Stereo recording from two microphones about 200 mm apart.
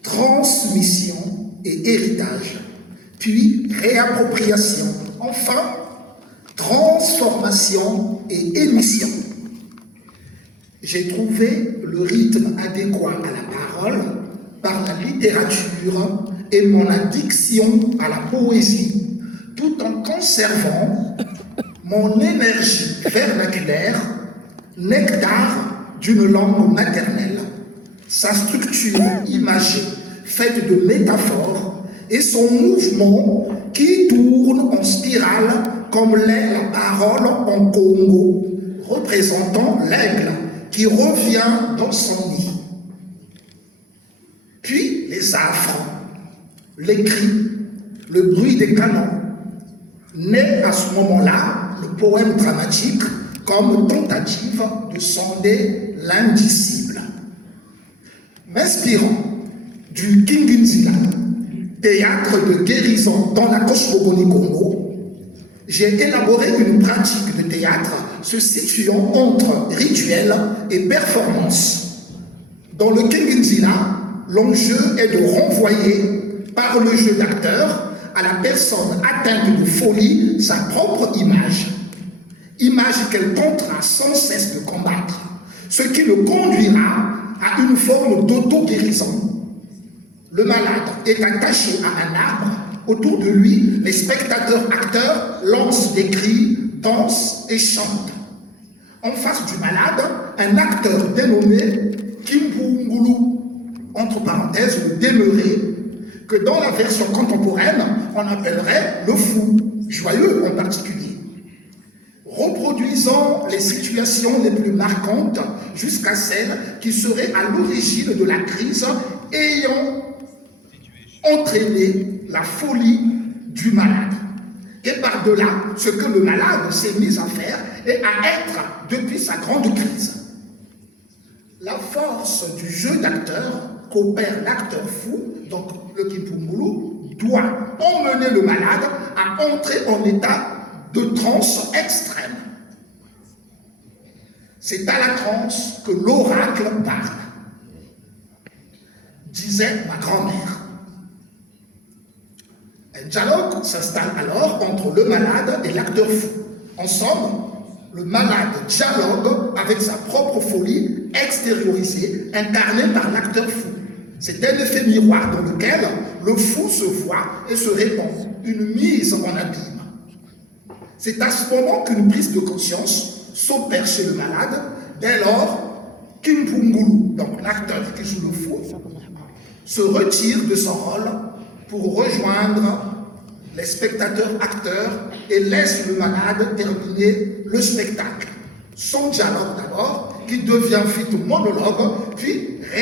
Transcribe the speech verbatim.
transmission et héritage, puis réappropriation, enfin transformation et émission. J'ai trouvé le rythme adéquat à la parole par la littérature et mon addiction à la poésie, tout en conservant mon énergie vernaculaire, nectar d'une langue maternelle, sa structure imagée faite de métaphores et son mouvement qui tourne en spirale comme l'est la parole en Congo, représentant l'aigle qui revient dans son nid. Puis les affres, les cris, le bruit des canons. Naît à ce moment-là le poème dramatique comme tentative de sonder l'indicible. M'inspirant du Kinginzila, théâtre de guérison dans la cosmogonie Congo, j'ai élaboré une pratique de théâtre se situant entre rituel et performance. Dans le Kinginzila, l'enjeu est de renvoyer par le jeu d'acteur à la personne atteinte de folie sa propre image. Image qu'elle tentera sans cesse de combattre, ce qui le conduira à une forme d'auto-guérison. Le malade est attaché à un arbre, autour de lui, les spectateurs-acteurs lancent des cris, dansent et chantent. En face du malade, un acteur dénommé Kimpungulu, entre parenthèses, le demeuré, que dans la version contemporaine, on appellerait le fou, joyeux en particulier. Reproduisant les situations les plus marquantes jusqu'à celles qui seraient à l'origine de la crise ayant entraîné la folie du malade. Et par-delà, ce que le malade s'est mis à faire et à être depuis sa grande crise. La force du jeu d'acteur qu'opère l'acteur fou, donc le Kimpungulu, doit emmener le malade à entrer en état de transe extrême. C'est à la transe que l'oracle parle, disait ma grand-mère. Un dialogue s'installe alors entre le malade et l'acteur fou. Ensemble, le malade dialogue avec sa propre folie extériorisée, incarnée par l'acteur fou. C'est un effet miroir dans lequel le fou se voit et se répand, une mise en abîme. C'est à ce moment qu'une prise de conscience s'opère chez le malade. Dès lors, Kimpungulu, donc l'acteur qui joue le fou, se retire de son rôle pour rejoindre les spectateurs-acteurs et laisse le malade terminer le spectacle. Son dialogue d'abord, qui devient vite monologue, puis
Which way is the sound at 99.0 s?
50° right (ahead or behind).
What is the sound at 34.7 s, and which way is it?
A man's voice, 50° right (ahead or behind).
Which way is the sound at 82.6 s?
50° right (ahead or behind).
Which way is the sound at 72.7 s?
50° right (ahead or behind).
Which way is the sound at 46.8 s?
50° right (ahead or behind).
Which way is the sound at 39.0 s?
50° right (ahead or behind).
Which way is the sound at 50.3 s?
50° right (ahead or behind).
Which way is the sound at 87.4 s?
50° right (ahead or behind).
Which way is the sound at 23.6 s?
50° right (ahead or behind).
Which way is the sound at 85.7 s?
50° right (ahead or behind).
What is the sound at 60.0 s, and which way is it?
A man's voice, 50° right (ahead or behind).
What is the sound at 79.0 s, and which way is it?
Music, 50° right (ahead or behind).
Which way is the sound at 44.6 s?
50° right (ahead or behind).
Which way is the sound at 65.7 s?
50° right (ahead or behind).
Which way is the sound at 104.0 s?
50° right (ahead or behind).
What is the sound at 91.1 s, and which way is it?
Music, 50° right (ahead or behind).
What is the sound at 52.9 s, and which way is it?
A man's voice, 50° right (ahead or behind).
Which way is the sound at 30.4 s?
50° right (ahead or behind).